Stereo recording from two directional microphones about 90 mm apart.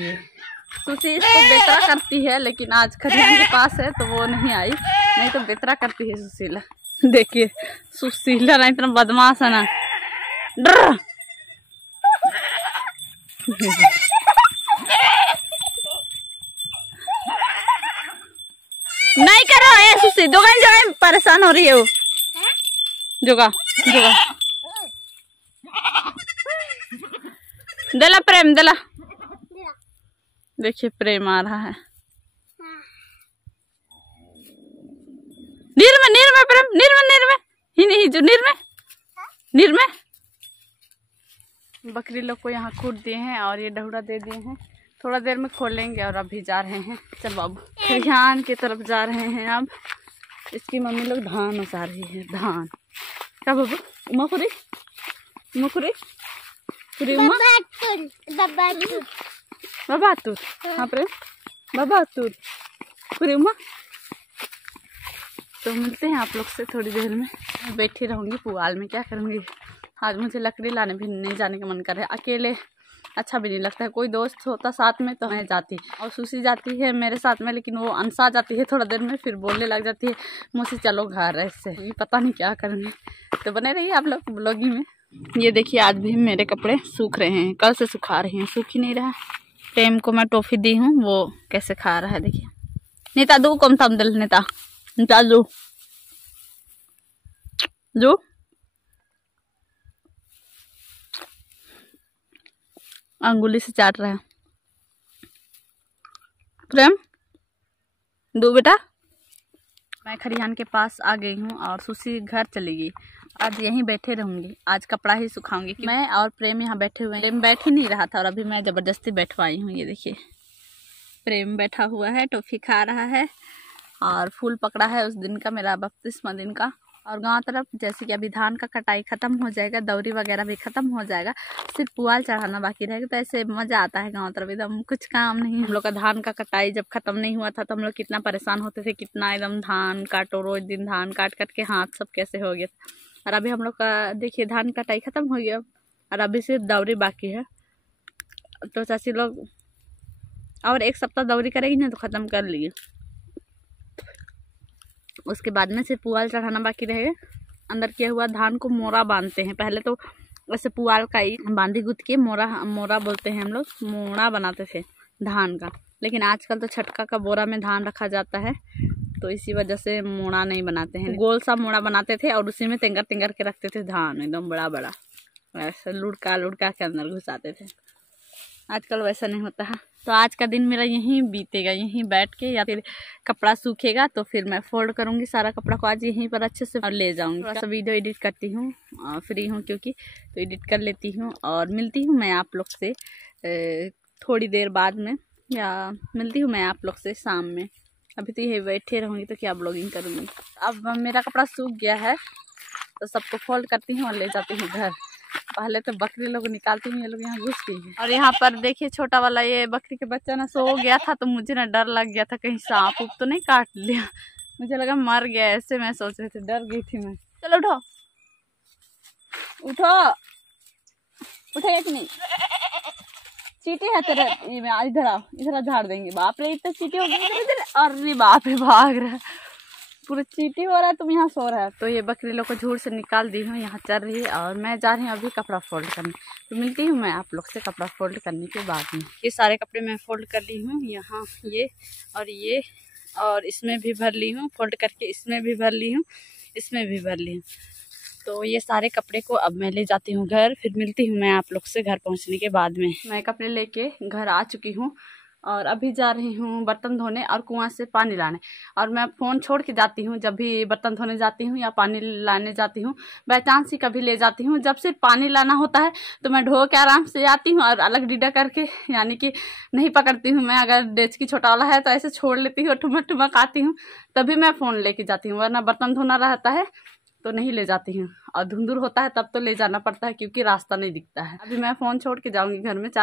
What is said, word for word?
Sushi इसको बेतरा करती है, लेकिन आज खरियान के पास है तो वो नहीं आई, नहीं तो बेतरा करती है सुशीला। देखिए सुशीला ना इतना बदमाश है ना। डर नहीं करो ये सुशी, जोगा जोगा परेशान हो रही है वो। जोगा जोगा दला प्रेम दला। देखिए प्रेम आ रहा है। नीर में नीर में प्रेम, नीर में नीर में ही नहीं जो नीर में नीर में। बकरी लोग को यहाँ कूट दिए हैं और ये डहुड़ा दे दिए हैं। थोड़ा देर में खोलेंगे और अभी जा रहे हैं। चल बाबू खरियान की तरफ जा रहे हैं। अब इसकी मम्मी लोग धान उसा रही है। धान क्या बाबू? उमा खुरी उमा खुरी खुरी उमा बाबा तूर। हाँ प्रेम बाबा तूर खुरी उमा। तो मिलते हैं आप लोग से थोड़ी देर में। बैठी रहूँगी पुआल में, क्या करूँगी। आज मुझे लकड़ी लाने भी नहीं जाने का मन कर रहा है। अकेले अच्छा भी नहीं लगता है, कोई दोस्त होता साथ में तो मैं जाती। और सुशी जाती है मेरे साथ में, लेकिन वो अनसा जाती है थोड़ा देर में, फिर बोलने लग जाती है मुझसे चलो घर। ऐसे ये पता नहीं क्या करेंगे। तो बने रहिए आप लोग ब्लॉगिंग में। ये देखिए आज भी मेरे कपड़े सूख रहे हैं, कल से सुखा रही हैं, सूख ही नहीं रहा। टेम को मैं टॉफी दी हूँ, वो कैसे खा रहा है देखिए। नेता दो कम थम दिल नेता नेता जो जो अंगुली से चाट रहा है। प्रेम दो बेटा। मैं खरियान के पास आ गई हूँ और सुशी घर चली गई। आज यहीं बैठे रहूंगी, आज कपड़ा ही सुखाऊंगी। मैं और प्रेम यहाँ बैठे हुए हैं। प्रेम बैठ ही नहीं रहा था और अभी मैं ज़बरदस्ती बैठवाई हूँ। ये देखिए प्रेम बैठा हुआ है, टॉफी खा रहा है और फूल पकड़ा है उस दिन का, मेरा बत्तीसवां दिन का। और गांव तरफ जैसे कि अभी धान का कटाई खत्म हो जाएगा, दौरी वगैरह भी खत्म हो जाएगा, सिर्फ पुआल चढ़ाना बाकी रहेगा। तो ऐसे मज़ा आता है गांव तरफ, एकदम कुछ काम नहीं। हम लोग का धान का कटाई जब खत्म नहीं हुआ था तो हम लोग कितना परेशान होते थे, कितना एकदम धान काटो, रोज दिन धान काट काट के हाथ सब कैसे हो गया था। और अभी हम लोग का देखिए धान कटाई खत्म हो गया और अभी सिर्फ दौरी बाकी है। तो चाची लोग और एक सप्ताह दौरी करेगी ना तो ख़त्म कर लिए, उसके बाद में सिर्फ पुआल चढ़ाना बाकी रहेगा। अंदर किया हुआ धान को मोरा बांधते हैं। पहले तो वैसे पुआल का ही बांधी गुथ के मोरा मोरा बोलते हैं हम लोग, मोड़ा बनाते थे धान का। लेकिन आजकल तो छटका का बोरा में धान रखा जाता है, तो इसी वजह से मोड़ा नहीं बनाते हैं। गोल सा मोड़ा बनाते थे और उसी में टेंगर टेंगर के रखते थे धान, एकदम बड़ा बड़ा, ऐसे लुढ़का लुढ़का के अंदर घुसाते थे। आजकल वैसा नहीं होता है। तो आज का दिन मेरा यहीं बीतेगा, यहीं बैठ के, या फिर कपड़ा सूखेगा तो फिर मैं फोल्ड करूँगी सारा कपड़ा को आज यहीं पर अच्छे से और ले जाऊँगी। थोड़ा सा वीडियो एडिट करती हूँ, फ्री हूँ क्योंकि, तो एडिट कर लेती हूँ और मिलती हूँ मैं आप लोग से थोड़ी देर बाद में, या मिलती हूँ मैं आप लोग से शाम में। अभी तो ये बैठे रहूँगी तो क्या ब्लॉगिंग करूँगी। अब मेरा कपड़ा सूख गया है तो सबको फोल्ड करती हूँ और ले जाती हूँ घर। पहले तो बकरी लोग निकालती हूँ, ये लोग यहाँ घुस गई है। और यहाँ पर देखिए छोटा वाला ये बकरी के बच्चा ना सो गया था, तो मुझे ना डर लग गया था कहीं सांप उप तो नहीं काट लिया, मुझे लगा मर गया, ऐसे मैं सोच रही थी, डर गई थी मैं। चलो उठो उठो, उठेगा कि नहीं? चीटी है तेरा, इधर आओ, इधर झाड़ देंगे। बाप रे इतना चीटी हो गई, अरे बाप रे भाग रहा है, पूरा चीटी हो रहा है, तुम यहाँ सो रहा है। तो ये बकरी लोग को झूठ से निकाल दी हूँ, यहाँ चल रही है और मैं जा रही हूँ अभी कपड़ा फोल्ड करने। तो मिलती हूँ मैं आप लोग से कपड़ा फोल्ड करने के बाद में। ये सारे कपड़े मैं फोल्ड कर ली हूँ, यहाँ ये और ये, और इसमें भी भर ली हूँ फोल्ड करके, इसमें भी भर ली हूँ, इसमें भी भर ली हूँ। तो ये सारे कपड़े को अब मैं ले जाती हूँ घर, फिर मिलती हूँ मैं आप लोग से घर पहुँचने के बाद में। मैं कपड़े लेके घर आ चुकी हूँ और अभी जा रही हूँ बर्तन धोने और कुआं से पानी लाने। और मैं फ़ोन छोड़ के जाती हूँ जब भी बर्तन धोने जाती हूँ या पानी लाने जाती हूँ, बाई चांस ही कभी ले जाती हूँ। जब से पानी लाना होता है तो मैं ढो के आराम से आती हूँ और अलग डीडा करके, यानी कि नहीं पकड़ती हूँ मैं। अगर डेचकी छोटा वाला है तो ऐसे छोड़ लेती हूँ, ठुमक ठुमक आती हूँ, तभी मैं फ़ोन लेके जाती हूँ, वरना बर्तन धोना रहता है तो नहीं ले जाती हूँ। और धुंधुर होता है तब तो ले जाना पड़ता है क्योंकि रास्ता नहीं दिखता है। अभी मैं फ़ोन छोड़ के जाऊँगी घर में।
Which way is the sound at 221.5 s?
40° right (ahead or behind).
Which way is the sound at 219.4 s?
30° right (ahead or behind).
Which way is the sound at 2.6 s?
50° right (ahead or behind).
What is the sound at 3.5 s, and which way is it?
Speech, 40° right (ahead or behind).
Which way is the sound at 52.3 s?
30° right (ahead or behind).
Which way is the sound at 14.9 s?
15° left (ahead or behind).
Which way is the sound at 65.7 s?
Centre (ahead or behind).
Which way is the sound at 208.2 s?
20° right (ahead or behind).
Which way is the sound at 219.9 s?
50° right (ahead or behind).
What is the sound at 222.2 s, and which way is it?
Goat, 60° right (ahead or behind).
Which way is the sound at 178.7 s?
25° right (ahead or behind).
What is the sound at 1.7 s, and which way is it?
Speech, 30° right (ahead or behind).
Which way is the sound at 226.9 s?
90° right.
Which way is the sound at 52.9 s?
5° right (ahead or behind).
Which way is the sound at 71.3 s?
50° right (ahead or behind).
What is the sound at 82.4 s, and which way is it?
Speech, 60° right (ahead or behind).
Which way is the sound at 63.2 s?
45° right (ahead or behind).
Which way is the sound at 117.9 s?
50° right (ahead or behind).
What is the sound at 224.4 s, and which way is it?
Speech, 45° right (ahead or behind).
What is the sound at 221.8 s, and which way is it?
Speech, 55° right (ahead or behind).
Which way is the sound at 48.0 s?
30° right (ahead or behind).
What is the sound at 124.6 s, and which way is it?
Speech, 40° right (ahead or behind).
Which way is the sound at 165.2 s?
35° right (ahead or behind).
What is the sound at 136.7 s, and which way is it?
Speech, 25° right (ahead or behind).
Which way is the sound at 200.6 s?
40° right (ahead or behind).